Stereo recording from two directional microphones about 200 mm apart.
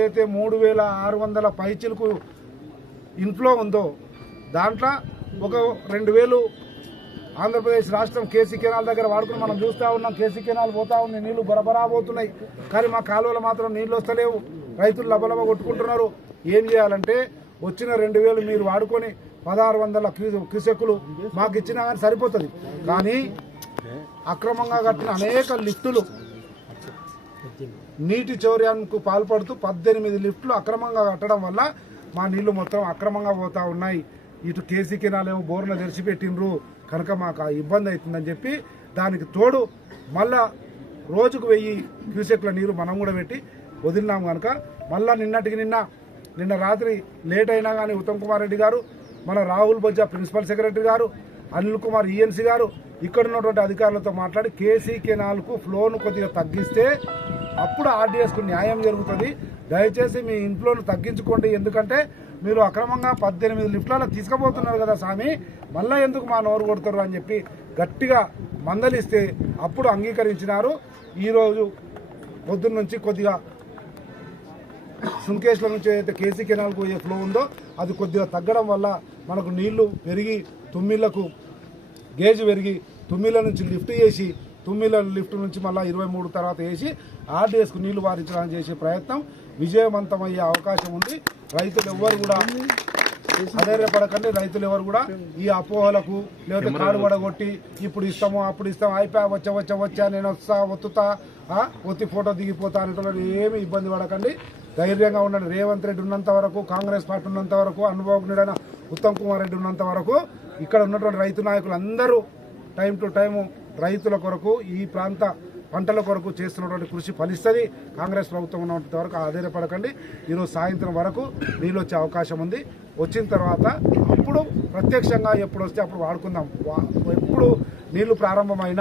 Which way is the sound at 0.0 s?
5° right (ahead or behind).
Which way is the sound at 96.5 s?
10° right (ahead or behind).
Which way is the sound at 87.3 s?
10° right (ahead or behind).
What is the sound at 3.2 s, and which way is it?
A man's voice, 5° right (ahead or behind).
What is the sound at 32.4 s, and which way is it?
A man's voice, 10° right (ahead or behind).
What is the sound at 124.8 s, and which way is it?
A man's voice, 5° right (ahead or behind).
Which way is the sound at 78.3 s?
10° right (ahead or behind).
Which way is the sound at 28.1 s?
5° right (ahead or behind).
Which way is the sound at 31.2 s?
25° right (ahead or behind).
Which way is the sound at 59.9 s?
10° right (ahead or behind).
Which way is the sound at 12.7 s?
15° right (ahead or behind).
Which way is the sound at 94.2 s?
5° right (ahead or behind).